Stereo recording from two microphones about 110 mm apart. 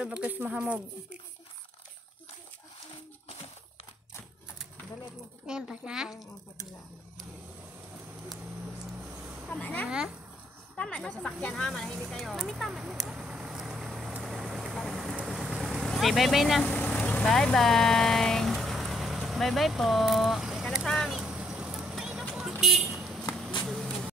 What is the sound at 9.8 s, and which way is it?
Speech, 10° right (ahead or behind).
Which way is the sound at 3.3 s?
70° left (ahead or behind).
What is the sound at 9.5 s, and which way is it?
Speech, 10° left (ahead or behind).